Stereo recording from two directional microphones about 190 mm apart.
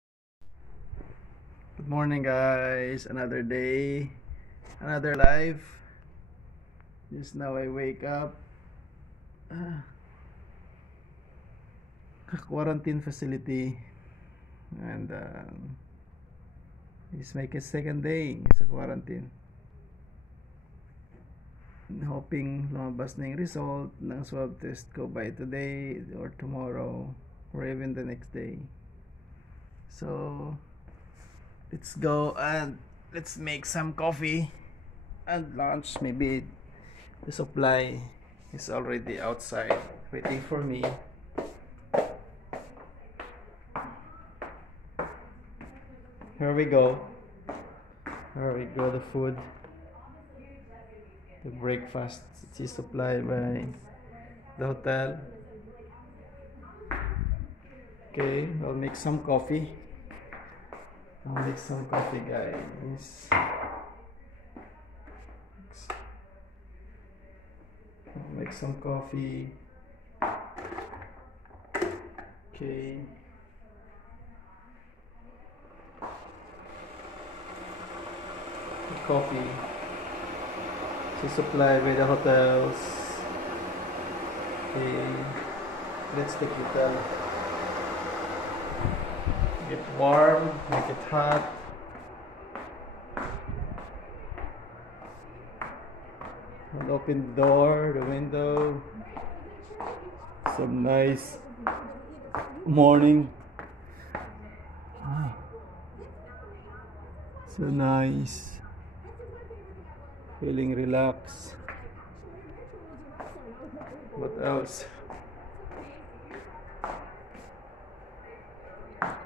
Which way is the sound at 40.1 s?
30° right (ahead or behind).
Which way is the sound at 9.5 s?
40° left (ahead or behind).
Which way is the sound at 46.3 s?
45° left (ahead or behind).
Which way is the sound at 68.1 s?
50° left (ahead or behind).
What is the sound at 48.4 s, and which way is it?
Speech, 45° left (ahead or behind).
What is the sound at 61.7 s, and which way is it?
Speech, 50° left (ahead or behind).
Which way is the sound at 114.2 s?
15° left (ahead or behind).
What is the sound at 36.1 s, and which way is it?
Speech, 20° left (ahead or behind).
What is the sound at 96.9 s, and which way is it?
Speech, 50° left (ahead or behind).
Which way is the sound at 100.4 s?
50° right (ahead or behind).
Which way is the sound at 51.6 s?
30° left (ahead or behind).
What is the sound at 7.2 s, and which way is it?
Speech, 20° left (ahead or behind).